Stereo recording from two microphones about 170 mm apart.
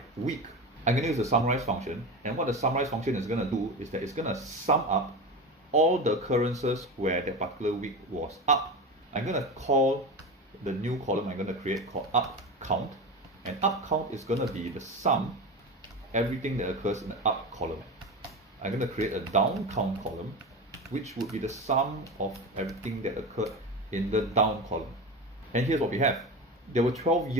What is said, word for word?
weak. I'm going to use the summarize function, and what the summarize function is going to do is that it's going to sum up all the occurrences where that particular week was up. I'm going to call the new column I'm going to create called up count, and up count is going to be the sum everything that occurs in the up column. I'm going to create a down count column, which would be the sum of everything that occurred in the down column. And here's what we have. There were twelve years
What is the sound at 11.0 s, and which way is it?
Speech, 45° right (ahead or behind).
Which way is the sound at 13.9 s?
40° right (ahead or behind).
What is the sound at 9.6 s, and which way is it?
Speech, 45° right (ahead or behind).